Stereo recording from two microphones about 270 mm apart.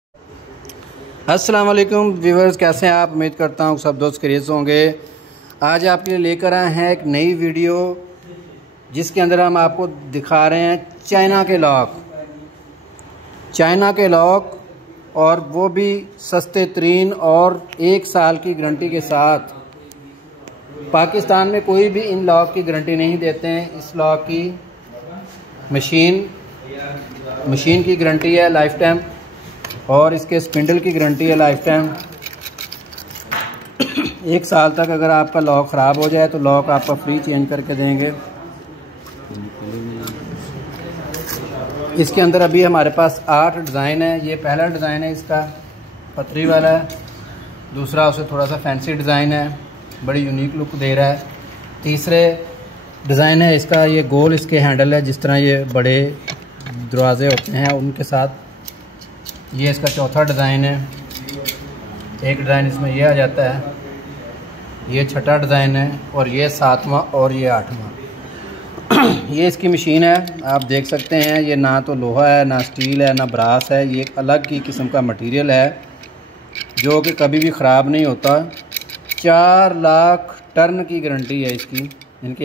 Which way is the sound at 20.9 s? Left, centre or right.
Centre.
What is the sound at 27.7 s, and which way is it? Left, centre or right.
Speech, centre.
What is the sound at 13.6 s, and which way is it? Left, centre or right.
A man's voice, centre.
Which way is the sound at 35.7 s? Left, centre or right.
Left.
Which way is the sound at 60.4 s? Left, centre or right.
Centre.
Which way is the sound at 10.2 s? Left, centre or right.
Right.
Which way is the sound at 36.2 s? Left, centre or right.
Centre.